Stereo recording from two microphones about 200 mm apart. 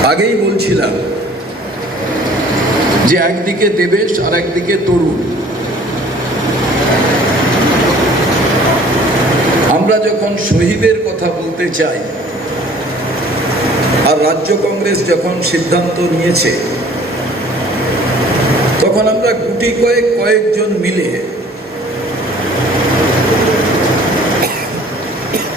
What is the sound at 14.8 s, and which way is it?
A man's voice, 50° right (ahead or behind).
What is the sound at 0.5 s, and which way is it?
A man's voice, 55° right (ahead or behind).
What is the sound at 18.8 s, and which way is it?
A man's voice, 50° right (ahead or behind).